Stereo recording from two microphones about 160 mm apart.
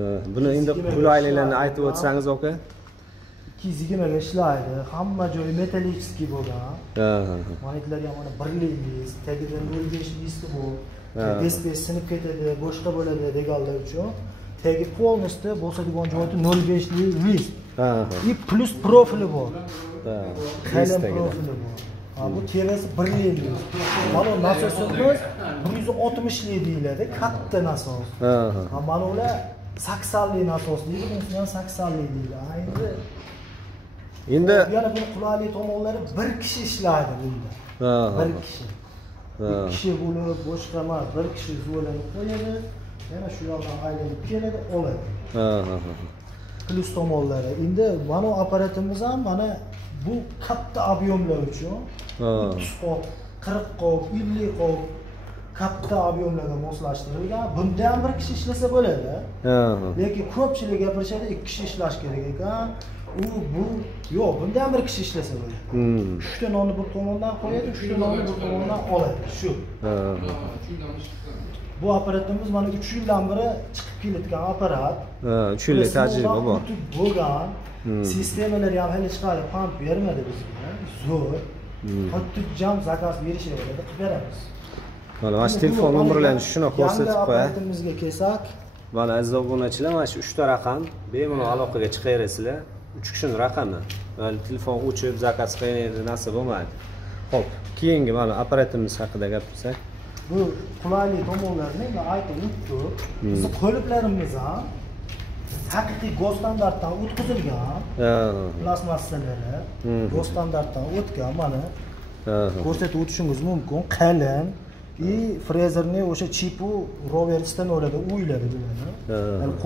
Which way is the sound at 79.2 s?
5° left (ahead or behind).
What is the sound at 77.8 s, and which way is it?
Speech, 25° right (ahead or behind).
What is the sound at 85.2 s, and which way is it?
Speech, 20° right (ahead or behind).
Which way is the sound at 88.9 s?
15° right (ahead or behind).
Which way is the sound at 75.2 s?
20° right (ahead or behind).